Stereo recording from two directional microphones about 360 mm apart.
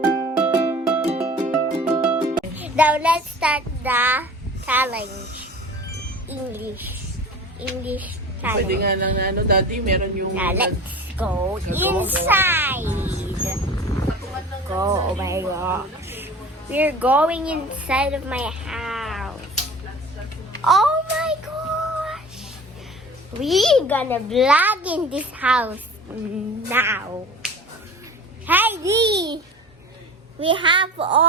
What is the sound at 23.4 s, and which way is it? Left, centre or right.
A woman's voice, centre.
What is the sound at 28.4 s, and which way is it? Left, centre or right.
A child's voice, centre.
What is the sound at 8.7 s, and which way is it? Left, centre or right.
Speech, right.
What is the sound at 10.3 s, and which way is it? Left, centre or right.
A child's voice, centre.